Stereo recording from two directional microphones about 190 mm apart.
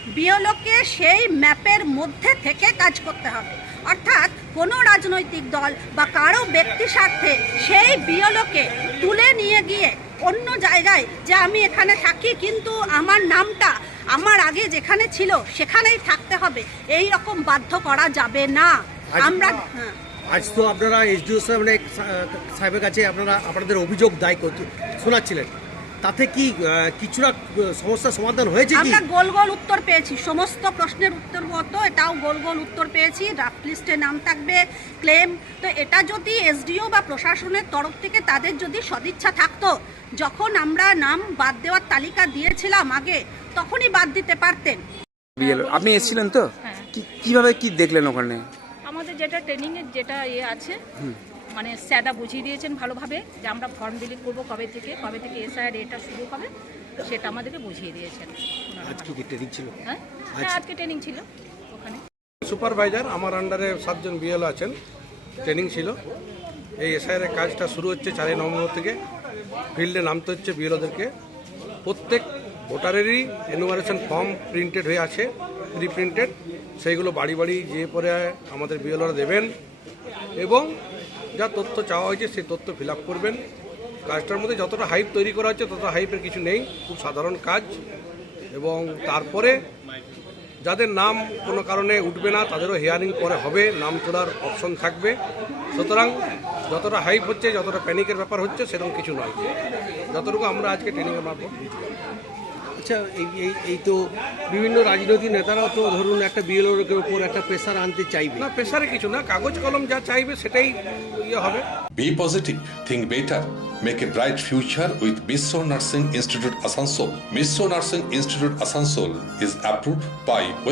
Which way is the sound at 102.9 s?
60° left (ahead or behind).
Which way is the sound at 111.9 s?
Centre (ahead or behind).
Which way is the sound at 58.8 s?
75° left (ahead or behind).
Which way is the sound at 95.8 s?
20° left (ahead or behind).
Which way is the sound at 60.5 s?
15° left (ahead or behind).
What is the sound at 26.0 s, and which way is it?
Speech, 90° left.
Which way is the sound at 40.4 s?
25° left (ahead or behind).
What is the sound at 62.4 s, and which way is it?
A man's voice, 20° left (ahead or behind).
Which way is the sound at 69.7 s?
20° left (ahead or behind).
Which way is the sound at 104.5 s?
55° left (ahead or behind).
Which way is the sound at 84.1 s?
20° left (ahead or behind).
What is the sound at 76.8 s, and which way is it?
A man's voice, 20° left (ahead or behind).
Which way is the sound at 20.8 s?
70° left (ahead or behind).